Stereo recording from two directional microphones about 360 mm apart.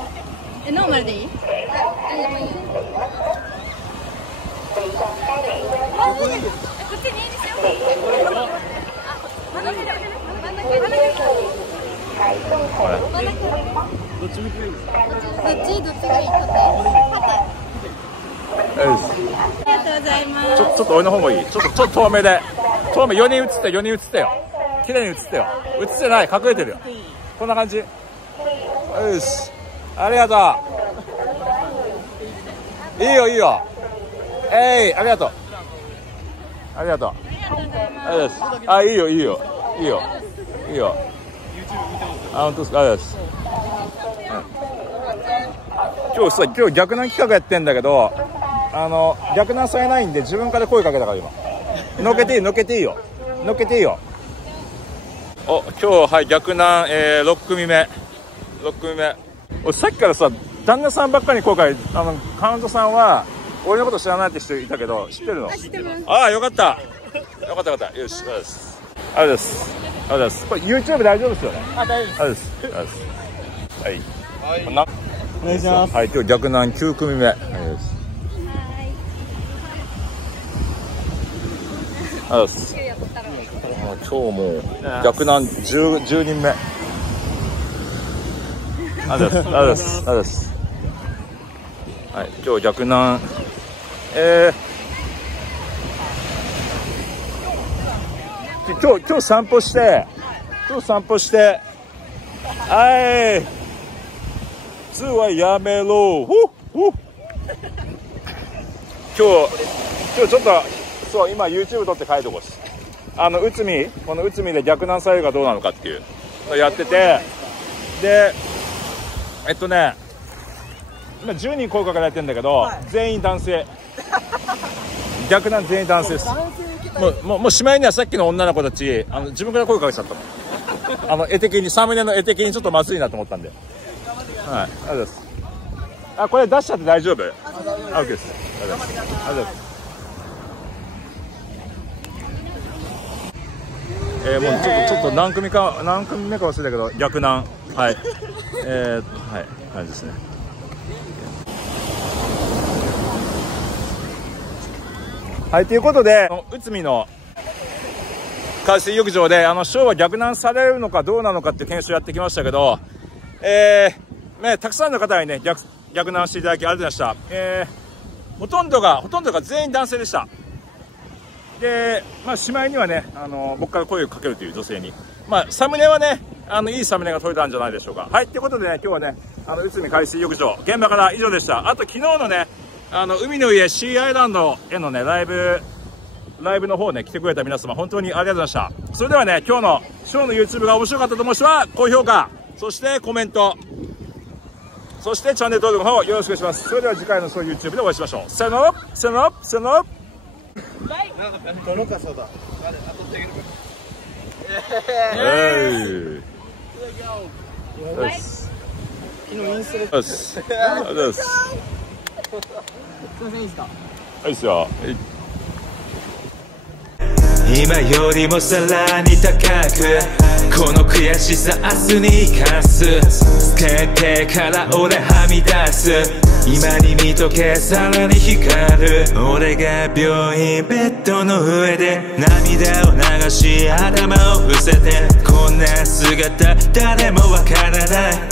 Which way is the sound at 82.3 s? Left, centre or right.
Centre.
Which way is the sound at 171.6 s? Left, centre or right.
Centre.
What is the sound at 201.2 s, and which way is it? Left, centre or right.
Speech, right.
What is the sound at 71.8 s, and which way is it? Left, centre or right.
Speech, centre.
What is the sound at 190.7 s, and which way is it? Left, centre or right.
Speech, centre.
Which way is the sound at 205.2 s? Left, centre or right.
Centre.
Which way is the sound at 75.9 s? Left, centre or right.
Centre.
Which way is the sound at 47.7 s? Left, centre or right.
Centre.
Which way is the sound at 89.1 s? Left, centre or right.
Centre.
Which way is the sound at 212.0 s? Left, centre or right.
Centre.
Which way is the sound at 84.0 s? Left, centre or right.
Centre.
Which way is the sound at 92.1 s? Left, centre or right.
Centre.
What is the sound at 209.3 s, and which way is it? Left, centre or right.
Speech, right.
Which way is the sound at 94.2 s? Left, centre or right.
Centre.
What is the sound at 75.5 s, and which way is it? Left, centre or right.
Speech, centre.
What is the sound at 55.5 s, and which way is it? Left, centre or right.
Speech, centre.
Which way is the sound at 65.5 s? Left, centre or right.
Right.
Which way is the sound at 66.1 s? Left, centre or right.
Centre.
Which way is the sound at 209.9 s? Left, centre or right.
Centre.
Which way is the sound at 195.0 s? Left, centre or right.
Centre.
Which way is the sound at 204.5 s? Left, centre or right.
Centre.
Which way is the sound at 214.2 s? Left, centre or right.
Centre.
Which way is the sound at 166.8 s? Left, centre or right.
Centre.